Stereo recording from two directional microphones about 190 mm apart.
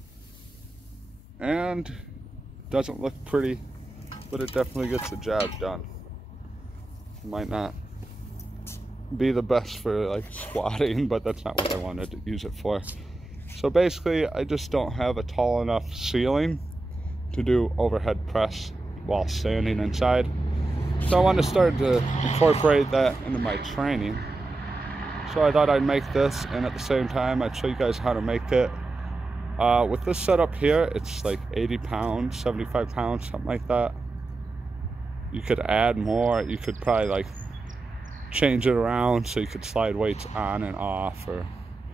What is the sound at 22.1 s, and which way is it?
Speech, 35° left (ahead or behind).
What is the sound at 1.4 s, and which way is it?
Speech, 5° right (ahead or behind).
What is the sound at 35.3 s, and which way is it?
Speech, 5° right (ahead or behind).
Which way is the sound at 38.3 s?
5° right (ahead or behind).